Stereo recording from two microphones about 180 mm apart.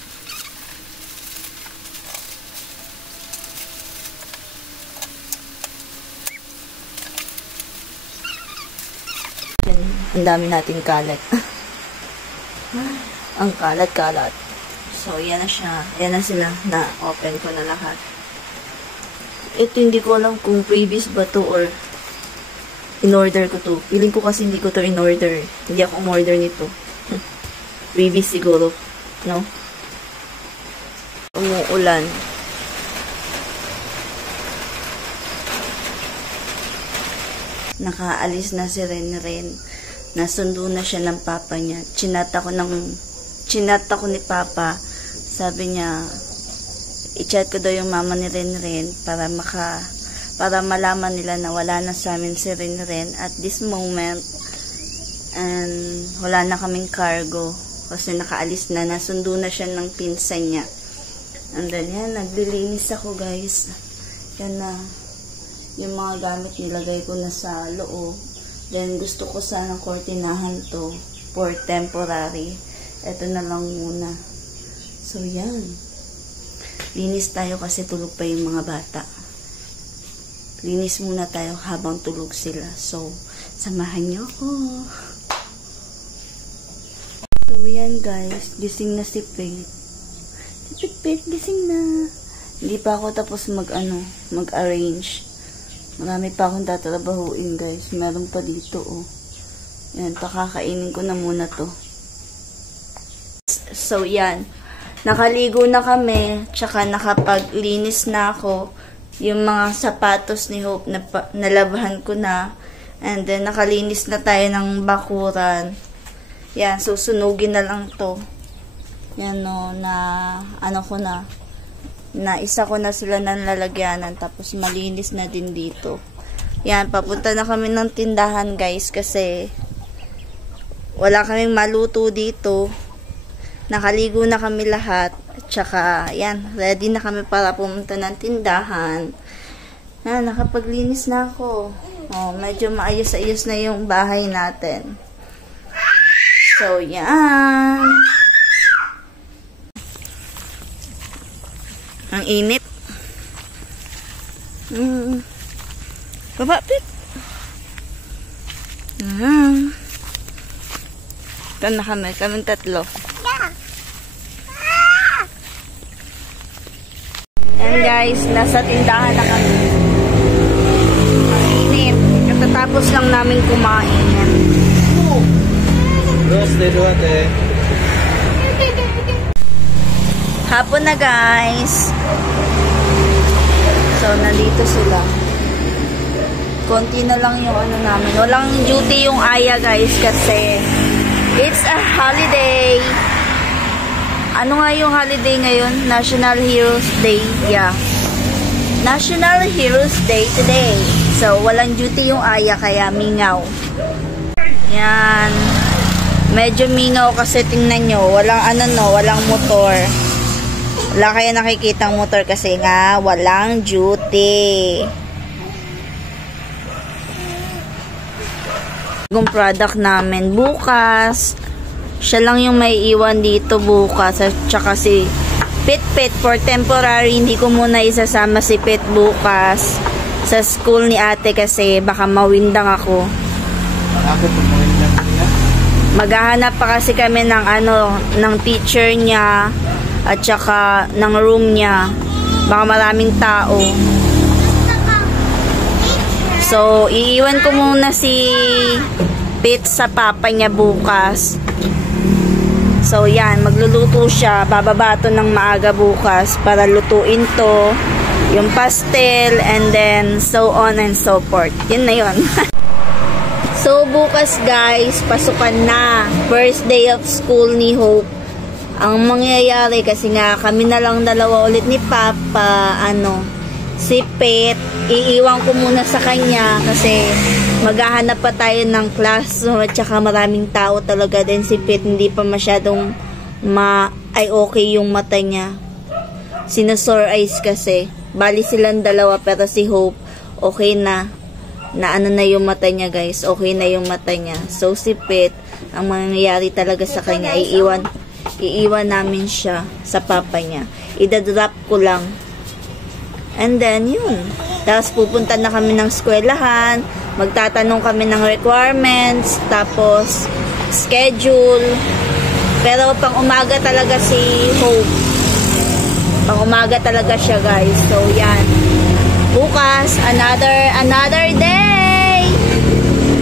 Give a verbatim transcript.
Ang dami nating kalat. Ang kalat-kalat. So, yan na siya. Yan na sila. Na-open ko na lahat. Ito, hindi ko alam kung previous ba to or in-order ko to. Feeling ko kasi hindi ko to in-order. Hindi ako umorder nito. Previous siguro. No? Umuulan. Nakaalis na si Ren-Ren. Nasundo na siya ng papa niya. Chinat ako ng chinat ako ni papa. Sabi niya, i-chat ko daw yung mama ni Ren-Ren para maka para malaman nila na wala na sa amin si Ren-Ren at this moment. And wala na kaming cargo kasi nakaalis na. Nasundo na siya ng pinsan niya. And then yan, naglilinis ako guys. Yan na. Yung mga gamit nilagay ko na sa loob. Then, gusto ko sanang kortinahan to for temporary. Ito na lang muna. So, yan. Linis tayo kasi tulog pa yung mga bata. Linis muna tayo habang tulog sila. So, samahan niyo ako. So, yan guys. Gising na si Faith. Si Faith, gising na. Hindi pa ako tapos mag-ano, mag-arrange. Marami pa akong tatrabahuin guys. Meron pa dito oh. Yan, pakakainin ko na muna to. So yan. Nakaligo na kami. Tsaka nakapaglinis na ako. Yung mga sapatos ni Hope na nalabahan ko na. And then nakalinis na tayo ng bakuran. Yan, susunugin na lang to. Yan no, na ano ko na. Na isa ko na sila ng lalagyanan tapos malinis na din dito. Yan, papunta na kami ng tindahan guys kasi wala kaming maluto dito. Nakaligo na kami lahat. Tsaka yan, ready na kami para pumunta ng tindahan. Yan, nakapaglinis na ako. Oh, medyo maayos-ayos na yung bahay natin. So yan. Ang init. Mm. Baba, Pit. Mm. Ito na kami. Kaming tatlo. Ayan guys, nasa tindahan na kami. Mainit. Katatapos lang namin kumain. Hapon na guys. So, nandito sila. Konti na lang yung ano namin. Walang duty yung Aya guys kasi it's a holiday. Ano nga yung holiday ngayon? National Heroes Day. Yeah. National Heroes Day today. So, walang duty yung Aya kaya mingaw. Yan. Medyo mingaw kasi tingnan nyo. Walang ano no, walang motor. Wala kayo nakikitang motor kasi nga walang duty. Yung product namin bukas. Siya lang yung may iwan dito bukas. At saka si Pit Pit for temporary. Hindi ko muna isasama si Pit bukas sa school ni ate kasi baka mawindang ako. Ako po mawindang niya? Maghahanap pa kasi kami ng ano, ng teacher niya at saka ng room niya. Baka maraming tao. So, iiwan ko muna si Pit sa papa niya bukas. So, yan. Magluluto siya. Bababato ng maaga bukas para lutuin to. Yung pastel and then so on and so forth. Yun na yun. So, bukas guys, pasukan na. First day of school ni Hope. Ang mangyayari kasi nga kami na lang dalawa ulit ni Papa, ano, si Pet, iiwan ko muna sa kanya kasi maghahanap pa tayo ng classroom at saka maraming tao talaga din. Si Pet hindi pa masyadong ma ay okay yung mata niya. Sinusore eyes kasi. Bali silang dalawa pero si Hope okay na. Na ano na yung mata niya guys. Okay na yung mata niya. So si Pet, ang mangyayari talaga sa kanya, iiwan iiwan namin siya sa papa niya. Idadrop ko lang. And then, yun. Tapos, pupunta na kami ng eskwelahan. Magtatanong kami ng requirements. Tapos, schedule. Pero, pang umaga talaga si Hope. Pang umaga talaga siya, guys. So, yan. Bukas, another, another day!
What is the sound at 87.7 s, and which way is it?
Speech, 10° left (ahead or behind).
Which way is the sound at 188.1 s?
10° right (ahead or behind).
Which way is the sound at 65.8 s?
25° right (ahead or behind).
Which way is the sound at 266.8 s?
40° right (ahead or behind).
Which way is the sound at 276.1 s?
5° left (ahead or behind).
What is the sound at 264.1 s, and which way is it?
Speech, 5° left (ahead or behind).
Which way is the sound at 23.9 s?
15° left (ahead or behind).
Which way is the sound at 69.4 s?
25° right (ahead or behind).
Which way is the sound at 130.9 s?
Centre (ahead or behind).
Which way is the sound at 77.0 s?
Centre (ahead or behind).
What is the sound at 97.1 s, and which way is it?
Speech, 15° left (ahead or behind).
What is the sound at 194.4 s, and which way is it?
A woman's voice, 10° left (ahead or behind).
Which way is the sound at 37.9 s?
Centre (ahead or behind).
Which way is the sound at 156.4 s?
Centre (ahead or behind).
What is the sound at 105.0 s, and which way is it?
A woman's voice, 10° left (ahead or behind).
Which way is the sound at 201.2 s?
5° left (ahead or behind).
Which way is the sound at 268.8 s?
5° right (ahead or behind).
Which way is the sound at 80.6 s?
Centre (ahead or behind).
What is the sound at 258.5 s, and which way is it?
Speech, 5° left (ahead or behind).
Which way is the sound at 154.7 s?
10° right (ahead or behind).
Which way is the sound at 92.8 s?
Centre (ahead or behind).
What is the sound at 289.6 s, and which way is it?
A woman's voice, centre (ahead or behind).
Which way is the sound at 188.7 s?
5° left (ahead or behind).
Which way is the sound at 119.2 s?
25° right (ahead or behind).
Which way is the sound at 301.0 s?
Centre (ahead or behind).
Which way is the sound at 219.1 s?
5° left (ahead or behind).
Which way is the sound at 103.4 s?
Centre (ahead or behind).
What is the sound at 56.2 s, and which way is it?
Speech, centre (ahead or behind).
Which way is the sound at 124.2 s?
30° right (ahead or behind).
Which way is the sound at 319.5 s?
Centre (ahead or behind).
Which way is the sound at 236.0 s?
5° left (ahead or behind).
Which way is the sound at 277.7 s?
5° left (ahead or behind).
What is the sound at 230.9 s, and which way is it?
Speech, 5° left (ahead or behind).